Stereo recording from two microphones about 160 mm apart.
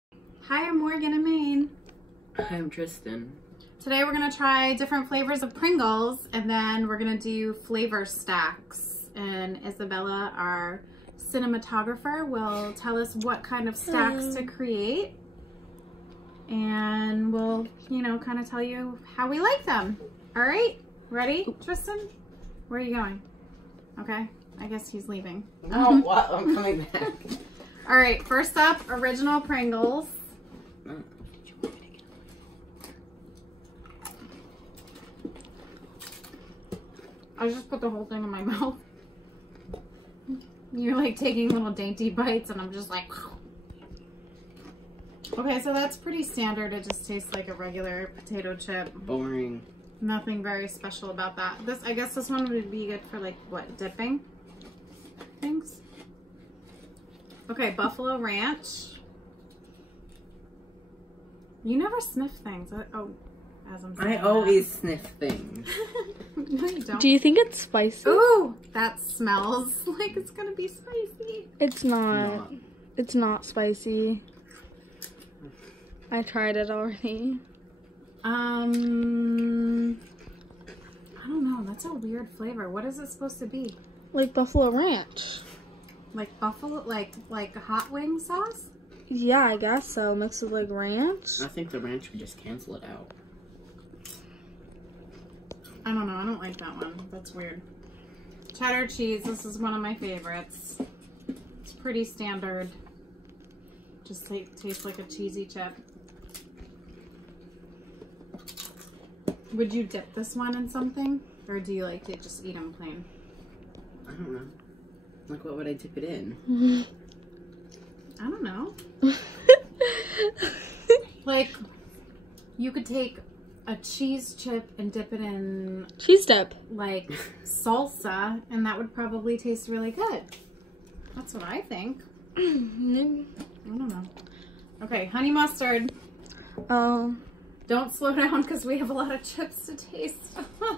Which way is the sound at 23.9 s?
15° right (ahead or behind).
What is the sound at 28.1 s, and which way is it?
Speech, centre (ahead or behind).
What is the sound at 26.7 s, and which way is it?
Speech, 25° left (ahead or behind).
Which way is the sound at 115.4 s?
5° right (ahead or behind).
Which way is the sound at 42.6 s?
Centre (ahead or behind).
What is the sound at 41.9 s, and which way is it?
A woman's voice, 20° right (ahead or behind).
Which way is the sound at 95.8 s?
20° right (ahead or behind).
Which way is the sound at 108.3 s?
Centre (ahead or behind).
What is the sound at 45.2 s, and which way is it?
A woman's voice, 40° right (ahead or behind).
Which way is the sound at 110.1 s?
15° right (ahead or behind).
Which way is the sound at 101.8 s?
25° right (ahead or behind).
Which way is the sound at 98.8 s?
15° right (ahead or behind).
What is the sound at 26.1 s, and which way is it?
A man's voice, 35° left (ahead or behind).